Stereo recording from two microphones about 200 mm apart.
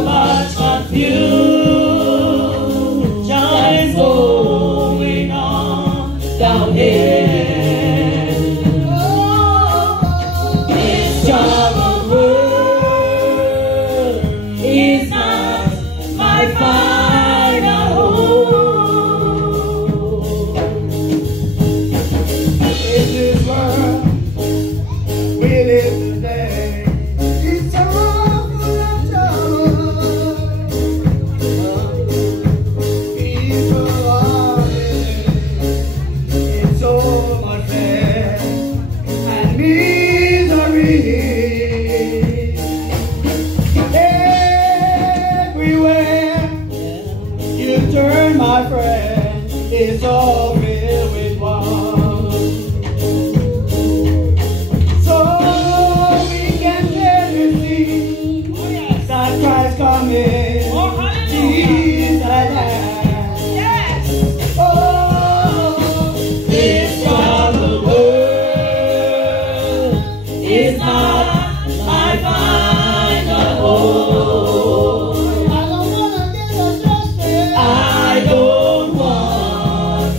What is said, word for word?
much confusion going on down here. Oh, this troubled world is not my final home. In this world we live today, it's all full of trouble. People are living in so much fear and misery. Everywhere you turn, my friend, it's all filled with war. So we can clearly see that Christ coming. Oh, hallelujah. Yes. Oh, this troubled world is not my final home. I don't want to get adjusted. I don't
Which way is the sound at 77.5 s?
30° right (ahead or behind).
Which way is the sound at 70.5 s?
30° right (ahead or behind).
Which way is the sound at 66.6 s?
30° right (ahead or behind).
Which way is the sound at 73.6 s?
30° right (ahead or behind).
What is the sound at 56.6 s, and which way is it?
Music, 30° right (ahead or behind).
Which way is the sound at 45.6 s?
35° right (ahead or behind).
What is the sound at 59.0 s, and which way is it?
Music, 30° right (ahead or behind).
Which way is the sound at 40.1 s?
55° right (ahead or behind).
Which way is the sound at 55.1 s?
30° right (ahead or behind).